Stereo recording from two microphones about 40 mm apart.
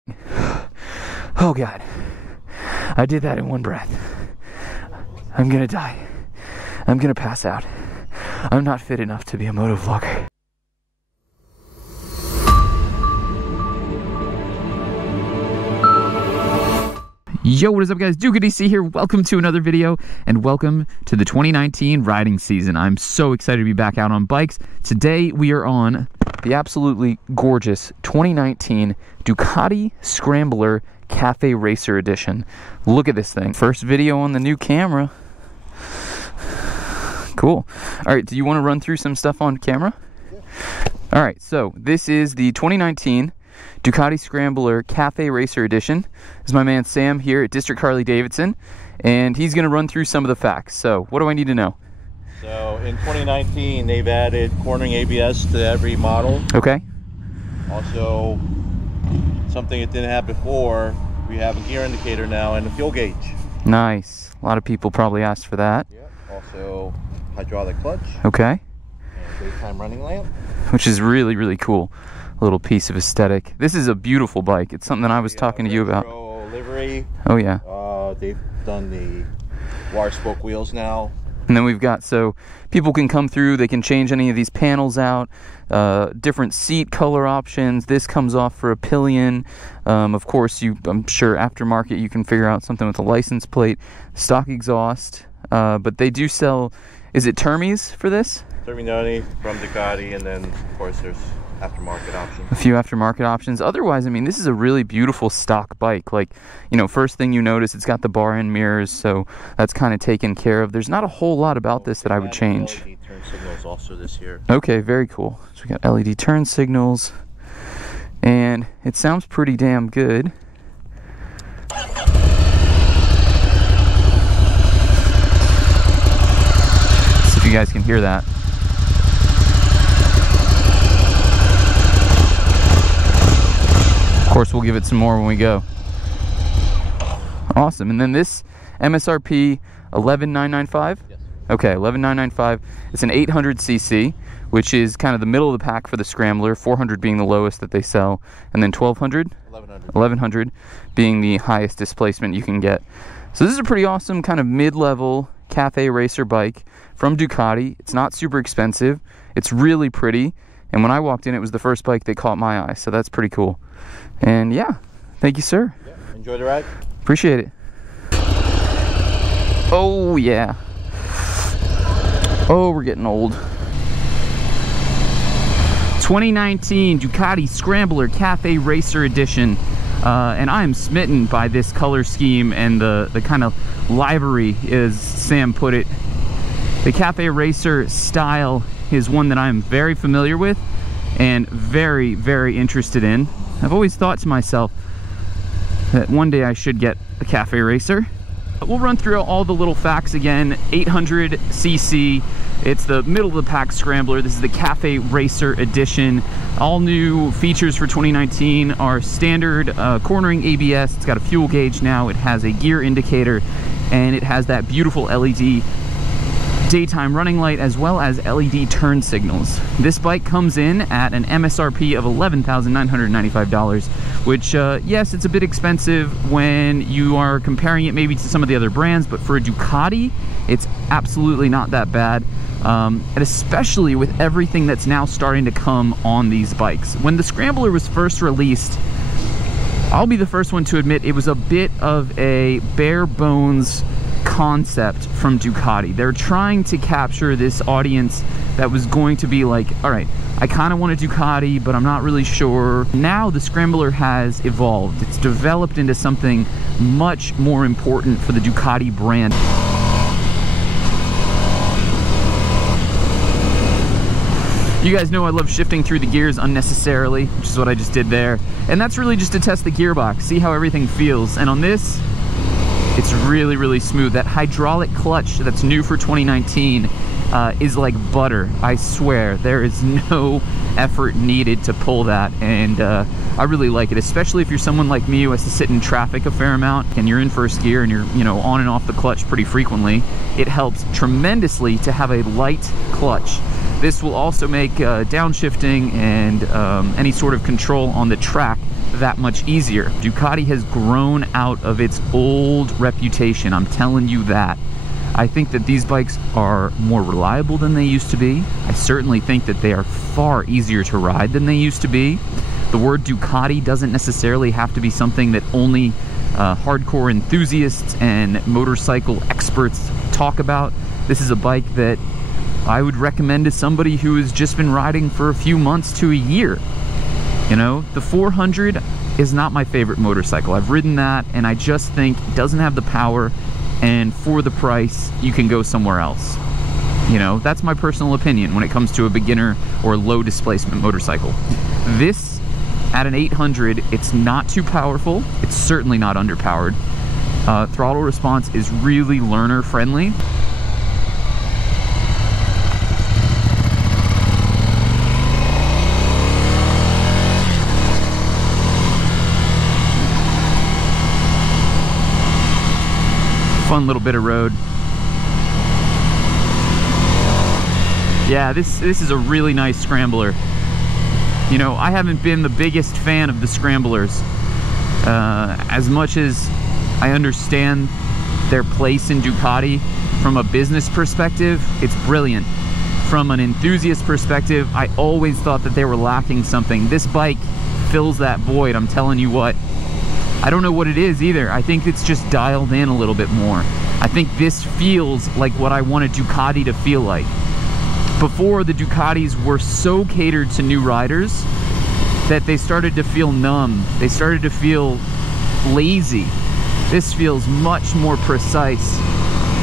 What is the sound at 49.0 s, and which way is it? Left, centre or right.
Speech, right.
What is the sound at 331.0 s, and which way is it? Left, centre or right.
Speech, right.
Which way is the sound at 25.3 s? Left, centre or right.
Centre.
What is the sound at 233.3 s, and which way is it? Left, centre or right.
Speech, centre.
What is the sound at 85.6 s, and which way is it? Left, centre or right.
Speech, right.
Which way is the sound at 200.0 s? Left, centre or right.
Right.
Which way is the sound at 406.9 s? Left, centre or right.
Centre.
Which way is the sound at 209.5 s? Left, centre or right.
Centre.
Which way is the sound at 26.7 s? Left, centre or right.
Centre.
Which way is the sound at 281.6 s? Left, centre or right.
Right.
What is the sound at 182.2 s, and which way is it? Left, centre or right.
Speech, centre.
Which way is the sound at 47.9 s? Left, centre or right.
Right.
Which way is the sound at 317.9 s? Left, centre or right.
Right.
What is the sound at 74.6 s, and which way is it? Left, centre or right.
Speech, right.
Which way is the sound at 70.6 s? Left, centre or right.
Centre.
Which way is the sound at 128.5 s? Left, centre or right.
Left.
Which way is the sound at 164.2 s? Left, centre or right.
Right.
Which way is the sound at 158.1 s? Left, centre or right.
Centre.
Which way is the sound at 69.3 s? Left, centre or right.
Centre.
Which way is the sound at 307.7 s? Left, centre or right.
Right.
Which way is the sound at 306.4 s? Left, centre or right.
Centre.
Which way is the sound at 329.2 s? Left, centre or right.
Right.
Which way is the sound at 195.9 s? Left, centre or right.
Centre.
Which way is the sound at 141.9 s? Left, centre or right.
Centre.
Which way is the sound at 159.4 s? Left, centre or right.
Centre.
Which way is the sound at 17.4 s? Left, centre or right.
Centre.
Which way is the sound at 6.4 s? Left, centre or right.
Right.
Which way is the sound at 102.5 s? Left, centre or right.
Centre.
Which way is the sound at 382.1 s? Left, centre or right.
Right.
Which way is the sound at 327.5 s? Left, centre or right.
Centre.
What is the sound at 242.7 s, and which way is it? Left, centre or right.
Speech, centre.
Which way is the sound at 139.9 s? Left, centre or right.
Right.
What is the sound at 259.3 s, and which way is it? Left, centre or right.
Vehicle, left.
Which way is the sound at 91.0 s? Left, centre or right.
Centre.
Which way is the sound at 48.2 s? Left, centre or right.
Centre.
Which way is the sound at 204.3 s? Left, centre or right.
Right.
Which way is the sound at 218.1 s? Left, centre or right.
Right.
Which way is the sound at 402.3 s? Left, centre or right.
Centre.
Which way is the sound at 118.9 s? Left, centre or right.
Right.